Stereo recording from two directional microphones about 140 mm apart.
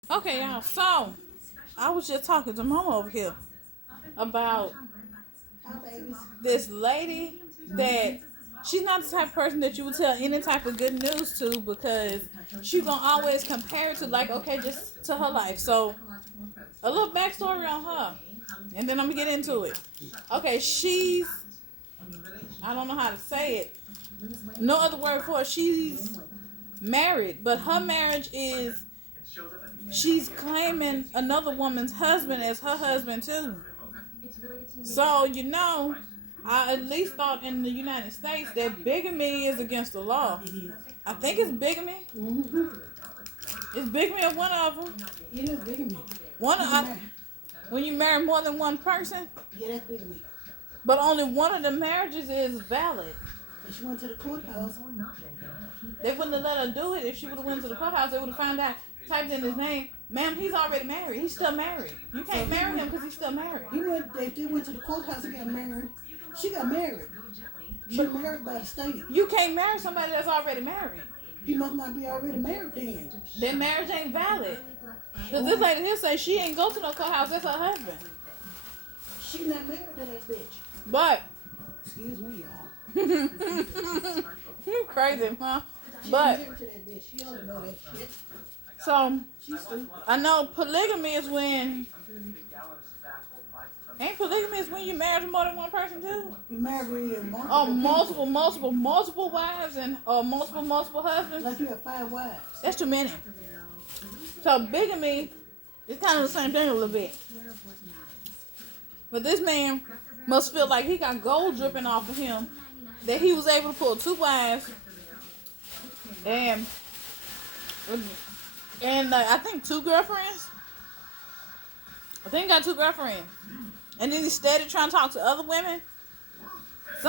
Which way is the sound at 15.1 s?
50° right (ahead or behind).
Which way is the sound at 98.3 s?
50° right (ahead or behind).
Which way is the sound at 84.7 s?
45° right (ahead or behind).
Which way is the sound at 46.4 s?
50° right (ahead or behind).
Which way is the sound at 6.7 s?
50° right (ahead or behind).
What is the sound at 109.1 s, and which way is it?
A woman's voice, 50° right (ahead or behind).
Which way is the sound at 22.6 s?
50° right (ahead or behind).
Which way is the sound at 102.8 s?
50° right (ahead or behind).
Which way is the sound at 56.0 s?
50° right (ahead or behind).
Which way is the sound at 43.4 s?
60° right (ahead or behind).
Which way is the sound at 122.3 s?
50° right (ahead or behind).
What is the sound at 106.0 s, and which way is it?
A woman's voice, 45° right (ahead or behind).